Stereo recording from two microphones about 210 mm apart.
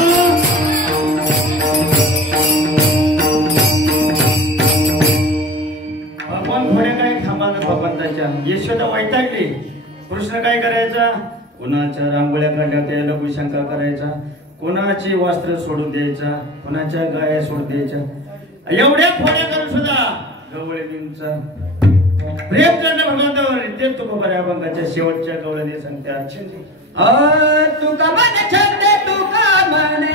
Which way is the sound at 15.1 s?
60° right (ahead or behind).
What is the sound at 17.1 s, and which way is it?
A man's voice, 60° right (ahead or behind).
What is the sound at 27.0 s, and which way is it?
Music, 60° right (ahead or behind).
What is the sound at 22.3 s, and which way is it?
A man's voice, 60° right (ahead or behind).